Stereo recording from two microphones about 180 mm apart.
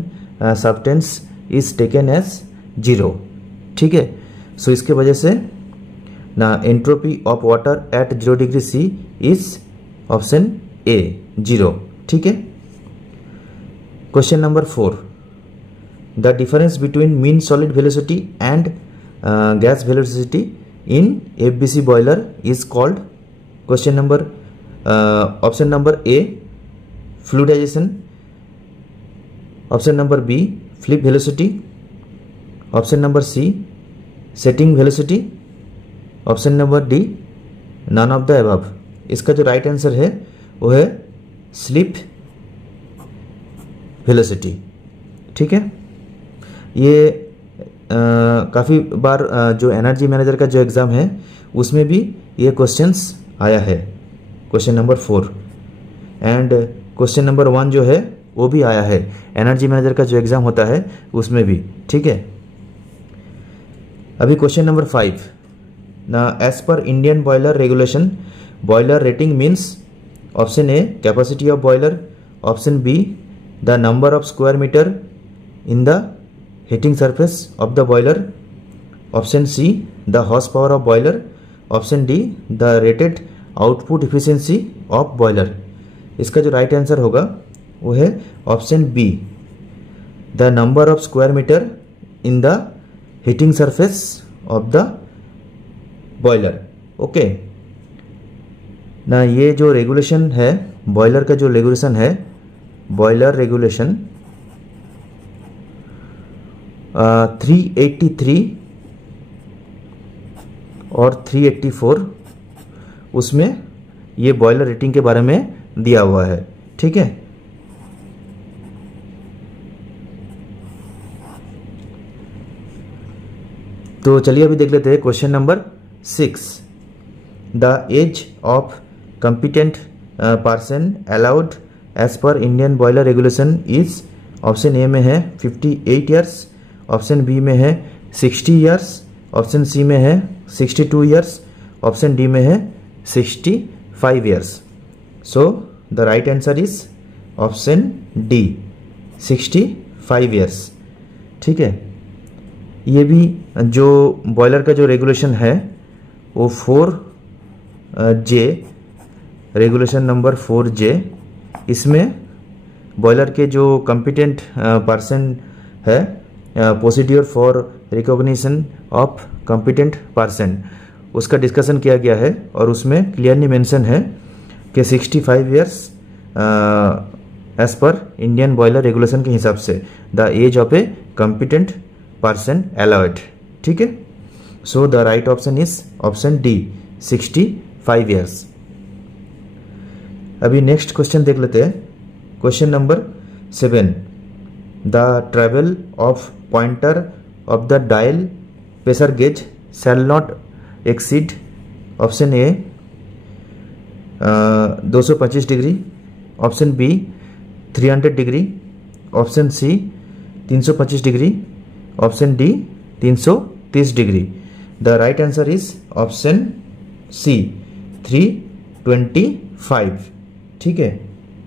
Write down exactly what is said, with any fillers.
Subtends is taken as zero. ठीक है, सो इसके वजह से ना entropy of water at zero degree C is option A zero. ठीक है, question number four, the difference between mean solid velocity and gas velocity in FBC boiler is called. Question number option number A फ्लूइडाइजेशन, option number B flip velocity, option number C setting velocity, option number D none of the above. इसका जो right answer है वो है slip velocity. ठीक है, ये काफ़ी बार आ, जो एनर्जी मैनेजर का जो एग्ज़ाम है उसमें भी ये क्वेश्चंस आया है, question number four. And question number one जो है वो भी आया है एनर्जी मैनेजर का जो एग्ज़ाम होता है उसमें भी। ठीक है, अभी क्वेश्चन नंबर फाइव, ना as per Indian boiler regulation boiler rating means option a capacity of boiler, option be the number of square metre in the heating surface of the boiler, option see the horse power of boiler, option D the rated output efficiency of boiler. इसका जो right answer होगा वो है option be the number of square metre in the heating surface of the boiler. Okay ना, ये जो regulation है boiler का जो रेगुलेशन है boiler regulation three eighty three और थ्री एट्टी फोर उसमें ये बॉयलर रेटिंग के बारे में दिया हुआ है। ठीक है, तो चलिए अभी देख लेते हैं question number six, the age of competent uh, person allowed as per Indian boiler regulation is option A में है fifty eight years, option B में है सिक्सटी ईयर्स, ऑप्शन सी में है sixty two years, option D में है sixty five years. So the right answer is option D sixty five years. ठीक है, ये भी जो बॉयलर का जो रेगुलेशन है वो फोर जे रेगुलेशन नंबर फोर जे, इसमें बॉयलर के जो कॉम्पिटेंट पर्सन है procedure for recognition of competent person उसका डिस्कशन किया गया है और उसमें क्लियरली मेंशन है कि sixty five years as per Indian boiler regulation के हिसाब से the age of a competent person allowed. ठीक है, so the right option is option D sixty five years. अभी नेक्स्ट क्वेश्चन देख लेते हैं, question number seven, the travel of pointer of the dial pressure gauge shall not exceed option A दो सौ पच्चीस degree, option B three hundred degree, option C तीन सौ पच्चीस डिग्री, ऑप्शन डी तीन सौ तीस degree. The right answer is option C three twenty five. ठीक है,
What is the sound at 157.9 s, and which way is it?
Speech, 30° left (ahead or behind).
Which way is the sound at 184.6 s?
25° left (ahead or behind).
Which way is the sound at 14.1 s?
20° left (ahead or behind).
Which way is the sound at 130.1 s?
25° left (ahead or behind).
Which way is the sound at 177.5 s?
10° left (ahead or behind).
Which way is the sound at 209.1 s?
20° left (ahead or behind).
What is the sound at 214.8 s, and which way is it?
A man's voice, 25° left (ahead or behind).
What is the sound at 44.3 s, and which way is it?
Speech, 20° left (ahead or behind).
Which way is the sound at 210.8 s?
10° left (ahead or behind).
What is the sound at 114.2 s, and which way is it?
A man's voice, 5° left (ahead or behind).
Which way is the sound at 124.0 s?
20° left (ahead or behind).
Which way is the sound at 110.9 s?
15° left (ahead or behind).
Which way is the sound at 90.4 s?
25° left (ahead or behind).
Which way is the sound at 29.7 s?
25° left (ahead or behind).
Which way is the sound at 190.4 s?
20° left (ahead or behind).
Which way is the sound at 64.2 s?
25° left (ahead or behind).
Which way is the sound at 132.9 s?
10° left (ahead or behind).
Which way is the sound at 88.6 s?
30° left (ahead or behind).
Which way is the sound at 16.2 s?
25° left (ahead or behind).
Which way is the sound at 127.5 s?
20° left (ahead or behind).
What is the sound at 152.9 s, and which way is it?
A man's voice, 20° left (ahead or behind).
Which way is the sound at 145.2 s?
30° left (ahead or behind).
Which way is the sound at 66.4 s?
25° left (ahead or behind).